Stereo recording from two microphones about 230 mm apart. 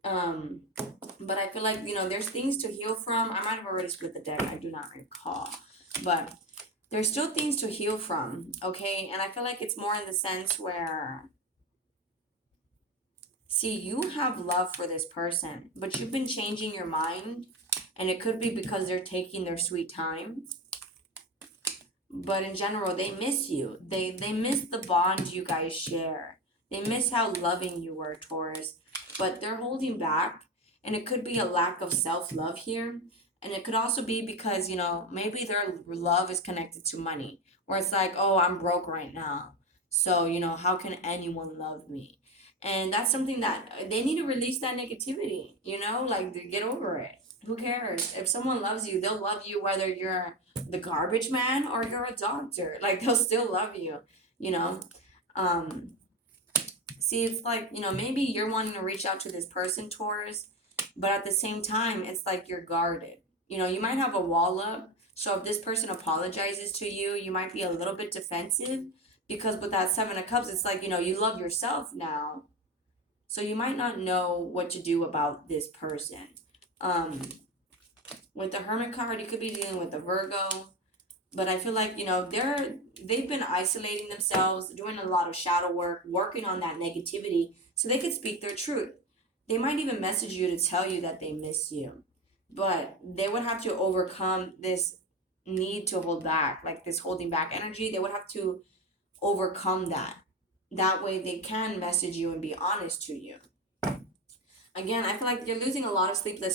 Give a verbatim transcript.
Um, but I feel like, you know, there's things to heal from. I might have already split the deck. I do not recall. But there's still things to heal from, okay? And I feel like it's more in the sense where, see, you have love for this person, but you've been changing your mind. And it could be because they're taking their sweet time. But in general, they miss you. They, they miss the bond you guys share. They miss how loving you were, Taurus. But they're holding back. And it could be a lack of self-love here. And it could also be because, you know, maybe their love is connected to money. Where it's like, oh, I'm broke right now. So, you know, how can anyone love me? And that's something that they need to release that negativity. You know, like, get over it. Who cares? If someone loves you, they'll love you whether you're the garbage man or you're a doctor. Like, they'll still love you, you know? Um, see, it's like, you know, maybe you're wanting to reach out to this person, Taurus, but at the same time, it's like you're guarded. You know, you might have a wall up. So if this person apologizes to you, you might be a little bit defensive because with that Seven of Cups, it's like, you know, you love yourself now. So you might not know what to do about this person. Um, with the Hermit card, you could be dealing with the Virgo, but I feel like, you know, they're, they've been isolating themselves, doing a lot of shadow work, working on that negativity so they could speak their truth. They might even message you to tell you that they miss you, but they would have to overcome this need to hold back, like this holding back energy. They would have to overcome that. That way they can message you and be honest to you. Again, I feel like you're losing a lot of sleepless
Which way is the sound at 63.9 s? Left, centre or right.
Left.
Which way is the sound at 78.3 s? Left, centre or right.
Left.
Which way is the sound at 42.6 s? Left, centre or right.
Left.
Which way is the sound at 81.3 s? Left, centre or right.
Left.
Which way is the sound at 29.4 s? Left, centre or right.
Left.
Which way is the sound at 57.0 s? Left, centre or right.
Left.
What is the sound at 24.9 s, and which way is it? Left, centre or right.
Speech, left.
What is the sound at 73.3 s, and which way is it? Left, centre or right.
A woman's voice, left.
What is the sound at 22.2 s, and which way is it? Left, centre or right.
Speech, left.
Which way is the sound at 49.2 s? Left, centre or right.
Left.